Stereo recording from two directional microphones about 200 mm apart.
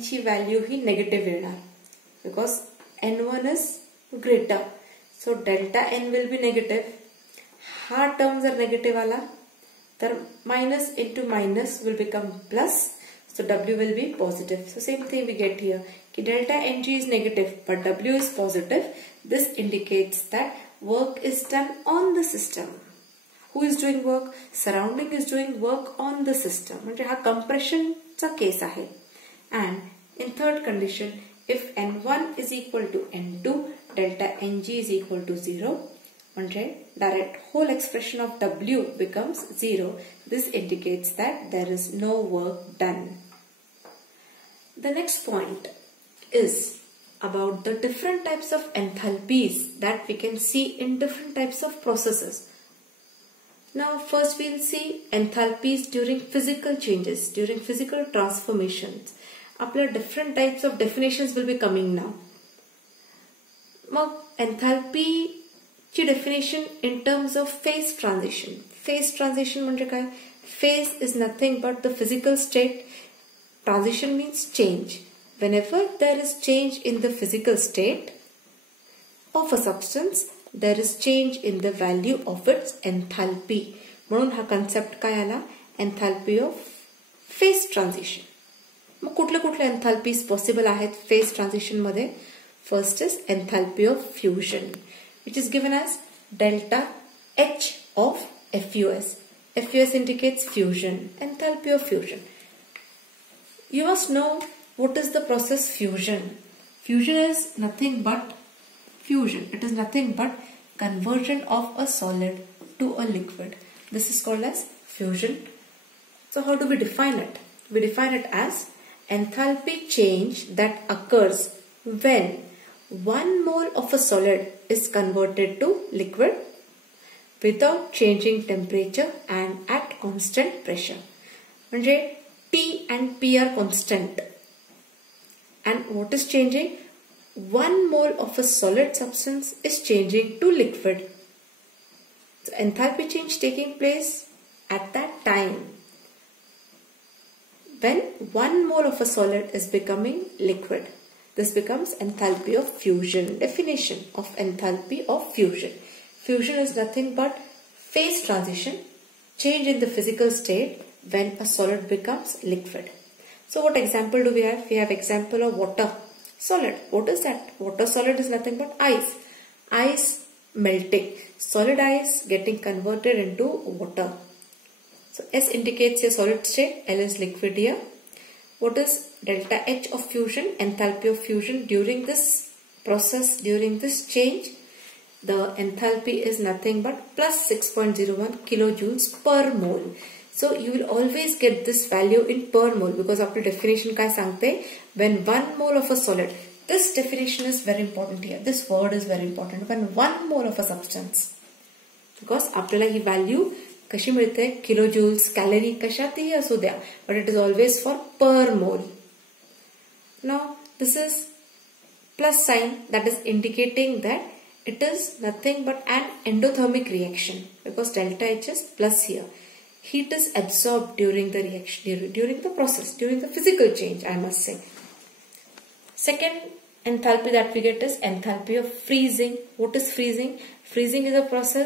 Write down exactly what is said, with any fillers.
ची व्हॅल्यू ही नेगेटिव्ह येणार because N one is greater. So delta N will be negative. हा term जर negative आला तर minus into minus will become plus. So W will be positive. So same thing we get here की delta N G is negative but W is positive. This indicates that work is done on the system. Who is doing work? Surrounding is doing work on the system. म्हणजे हा compression चा case आहे. And in third condition, if N one is equal to N to, delta N G is equal to zero, म्हणजे direct whole expression of W becomes zero. This indicates that there is no work done. The next point is about the different types of enthalpies that we can see in different types of processes. Now first we'll see enthalpies during physical changes, during physical transformations. आपल्या different types of definitions will be coming now. Mug enthalpy ची definition in terms of phase transition. Phase transition म्हणजे काय? Phase is nothing but the physical state. Transition means change. Whenever there is change in the physical state of a substance, there is change in the value of its enthalpy. म्हणून हा concept काय आला? Enthalpy of phase transition. मग कुठले कुठले enthalpies possible आहेत phase transition मध्ये? First is enthalpy of fusion, which is given as delta H of F U S. F U S indicates fusion. Enthalpy of fusion. You must know what is the process fusion. Fusion is nothing but fusion. It is nothing but conversion of a solid to a liquid. This is called as fusion. So how do we define it? We define it as enthalpy change that occurs when one mole of a solid is converted to liquid without changing temperature and at constant pressure. म्हणजे T and P are constant. And what is changing? One mole of a solid substance is changing to liquid. So enthalpy change taking place at that time when one mole of a solid is becoming liquid. This becomes enthalpy of fusion. Definition of enthalpy of fusion. Fusion is nothing but phase transition, change in the physical state when a solid becomes liquid. So what example do we have? We have example of water solid. What is that? Water solid is nothing but ice. Ice melting. Solid ice getting converted into water. So S indicates a solid state. L is liquid here. What is delta H of fusion? Enthalpy of fusion during this process, during this change. The enthalpy is nothing but plus six point zero one kilojoules per mole. So you will always get this value in per mole because after definition काय सांगते? When one mole of a solid. This definition is very important here. This word is very important. When one mole of a substance. Because आपल्याला ही value कशी मिळते? Kilojoules, calorie कशातही असू द्या. But it is always for per mole. Now this is plus sign that is indicating that it is nothing but an endothermic reaction. Because delta H is plus here. Heat is absorbed during the reaction, during the process, during the physical change, I must say. Second enthalpy that we get is enthalpy of freezing. What is freezing? Freezing is a process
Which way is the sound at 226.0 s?
55° right (ahead or behind).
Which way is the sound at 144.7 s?
45° right (ahead or behind).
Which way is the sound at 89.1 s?
50° right (ahead or behind).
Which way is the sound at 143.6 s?
60° right (ahead or behind).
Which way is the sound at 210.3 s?
45° right (ahead or behind).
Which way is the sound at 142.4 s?
40° right (ahead or behind).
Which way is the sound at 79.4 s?
45° right (ahead or behind).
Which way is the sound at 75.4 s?
45° right (ahead or behind).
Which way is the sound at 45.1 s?
50° right (ahead or behind).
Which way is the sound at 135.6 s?
40° right (ahead or behind).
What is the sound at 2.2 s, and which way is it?
A woman's voice, 60° right (ahead or behind).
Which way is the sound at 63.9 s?
45° right (ahead or behind).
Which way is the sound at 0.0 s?
60° right (ahead or behind).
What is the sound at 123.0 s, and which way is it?
A woman's voice, 40° right (ahead or behind).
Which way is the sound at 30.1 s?
60° right (ahead or behind).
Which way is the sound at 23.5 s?
60° right (ahead or behind).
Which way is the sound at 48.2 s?
45° right (ahead or behind).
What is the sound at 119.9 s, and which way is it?
A woman's voice, 40° right (ahead or behind).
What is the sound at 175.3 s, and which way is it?
A woman's voice, 45° right (ahead or behind).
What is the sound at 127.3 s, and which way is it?
A woman's voice, 40° right (ahead or behind).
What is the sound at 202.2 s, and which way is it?
A woman's voice, 45° right (ahead or behind).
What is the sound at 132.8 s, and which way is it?
A woman's voice, 40° right (ahead or behind).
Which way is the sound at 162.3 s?
40° right (ahead or behind).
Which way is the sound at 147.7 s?
50° right (ahead or behind).